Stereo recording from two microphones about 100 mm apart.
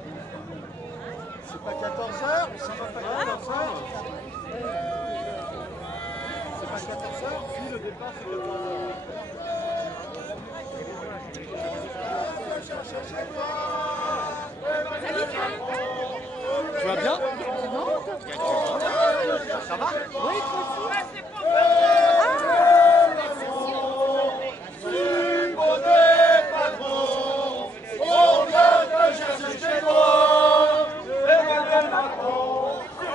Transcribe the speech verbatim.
C'est pas quatorze heures, mais ça va pas quatorze heures. C'est pas quatorze heures, si le départ c'est quatorze heures. Tu vas bien? Ça va? Oui, toi aussi.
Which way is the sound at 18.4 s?
10° left (ahead or behind).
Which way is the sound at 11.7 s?
15° left (ahead or behind).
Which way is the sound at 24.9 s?
20° left (ahead or behind).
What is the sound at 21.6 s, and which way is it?
Crowd, 10° left (ahead or behind).